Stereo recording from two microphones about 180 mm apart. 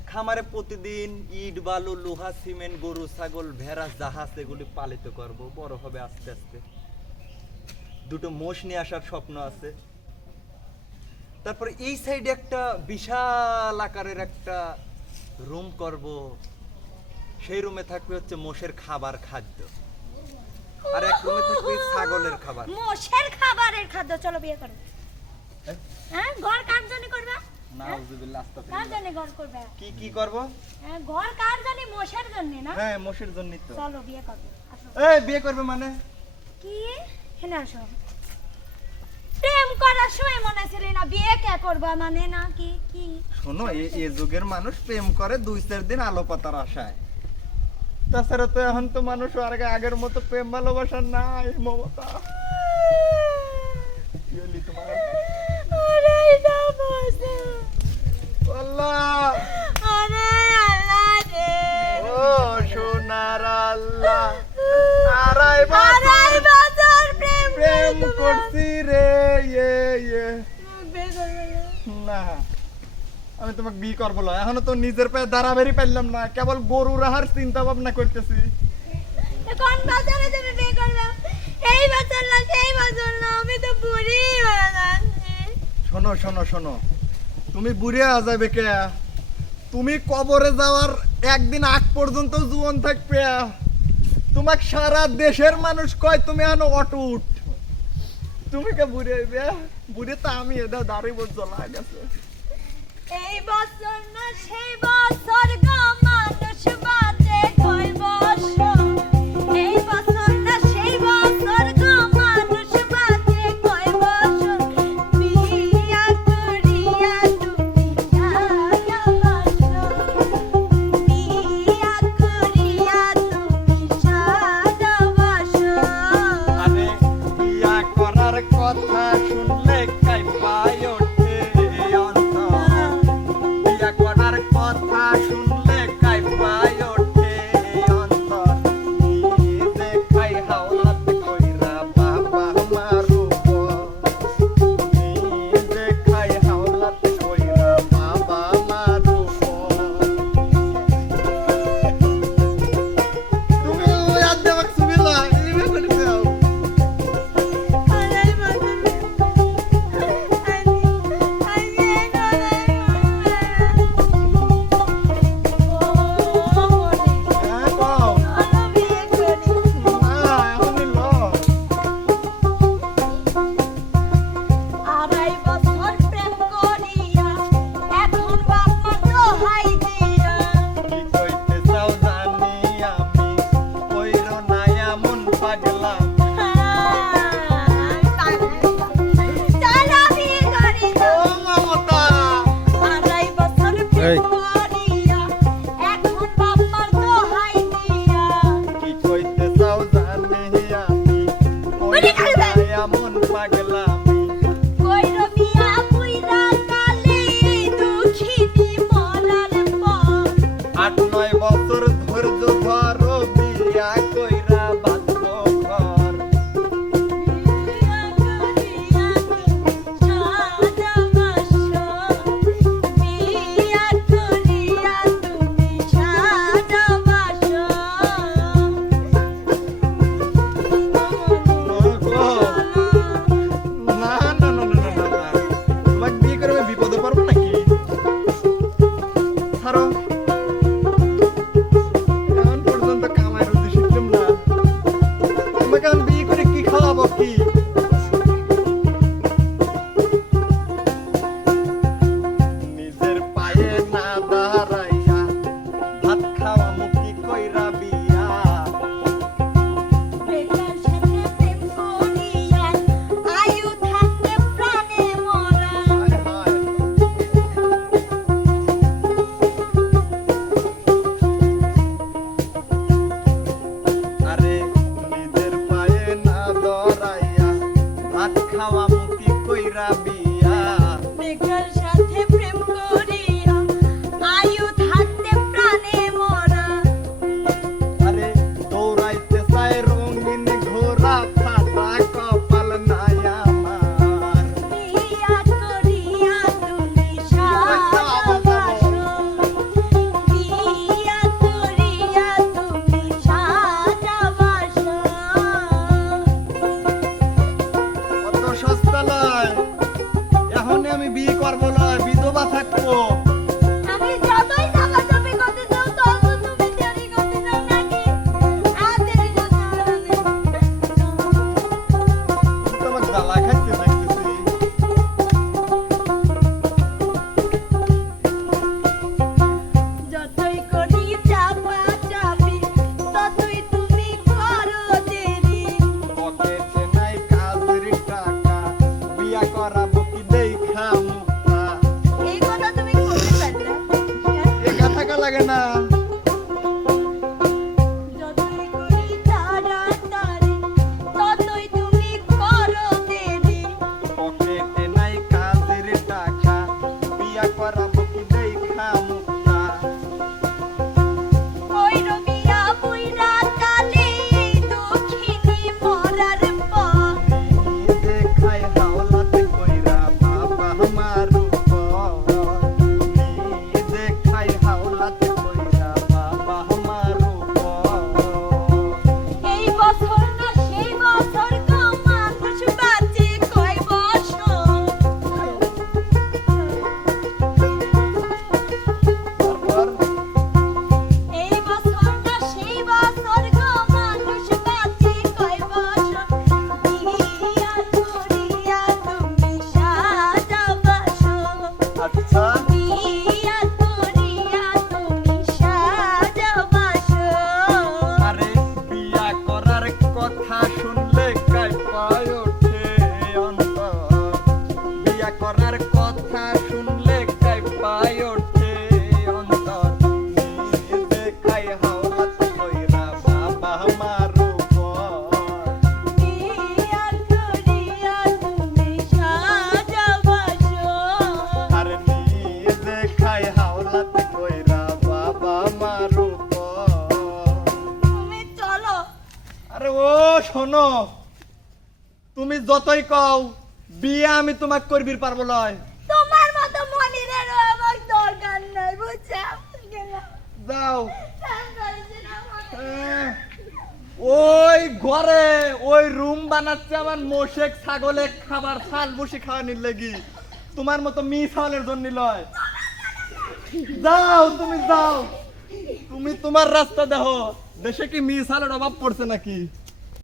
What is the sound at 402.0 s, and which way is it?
Music, 5° right (ahead or behind).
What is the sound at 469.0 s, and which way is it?
A man's voice, 35° right (ahead or behind).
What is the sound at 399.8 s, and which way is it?
Music, centre (ahead or behind).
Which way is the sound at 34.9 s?
Centre (ahead or behind).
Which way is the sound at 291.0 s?
5° left (ahead or behind).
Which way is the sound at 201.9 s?
5° left (ahead or behind).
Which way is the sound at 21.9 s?
Centre (ahead or behind).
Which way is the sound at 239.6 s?
5° right (ahead or behind).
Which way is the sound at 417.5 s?
5° right (ahead or behind).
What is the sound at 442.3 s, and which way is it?
A man's voice, centre (ahead or behind).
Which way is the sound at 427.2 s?
45° right (ahead or behind).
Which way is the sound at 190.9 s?
50° right (ahead or behind).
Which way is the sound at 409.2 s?
5° right (ahead or behind).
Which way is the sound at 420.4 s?
45° right (ahead or behind).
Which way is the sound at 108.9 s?
45° right (ahead or behind).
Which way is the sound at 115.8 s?
5° right (ahead or behind).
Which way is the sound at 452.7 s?
Centre (ahead or behind).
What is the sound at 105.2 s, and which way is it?
Music, 5° left (ahead or behind).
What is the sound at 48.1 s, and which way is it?
Speech, 5° left (ahead or behind).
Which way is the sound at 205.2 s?
Centre (ahead or behind).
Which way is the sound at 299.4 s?
50° right (ahead or behind).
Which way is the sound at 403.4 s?
Centre (ahead or behind).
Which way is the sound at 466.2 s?
Centre (ahead or behind).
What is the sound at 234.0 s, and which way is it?
Music, 5° right (ahead or behind).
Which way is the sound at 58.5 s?
5° left (ahead or behind).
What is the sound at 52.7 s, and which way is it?
Emergency vehicle, 5° right (ahead or behind).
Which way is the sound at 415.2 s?
5° right (ahead or behind).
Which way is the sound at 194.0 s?
10° right (ahead or behind).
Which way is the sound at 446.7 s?
5° right (ahead or behind).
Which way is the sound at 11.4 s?
Centre (ahead or behind).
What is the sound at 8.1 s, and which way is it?
Speech, centre (ahead or behind).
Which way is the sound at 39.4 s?
Centre (ahead or behind).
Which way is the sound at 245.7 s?
5° right (ahead or behind).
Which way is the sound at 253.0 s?
5° left (ahead or behind).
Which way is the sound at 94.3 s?
5° left (ahead or behind).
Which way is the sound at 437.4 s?
50° right (ahead or behind).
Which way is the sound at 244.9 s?
45° right (ahead or behind).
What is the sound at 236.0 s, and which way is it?
Music, 5° right (ahead or behind).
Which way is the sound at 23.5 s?
5° right (ahead or behind).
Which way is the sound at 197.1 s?
5° left (ahead or behind).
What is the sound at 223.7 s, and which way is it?
Music, centre (ahead or behind).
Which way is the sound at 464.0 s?
Centre (ahead or behind).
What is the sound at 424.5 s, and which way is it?
Music, 45° right (ahead or behind).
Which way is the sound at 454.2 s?
Centre (ahead or behind).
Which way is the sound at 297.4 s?
Centre (ahead or behind).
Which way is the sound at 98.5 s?
Centre (ahead or behind).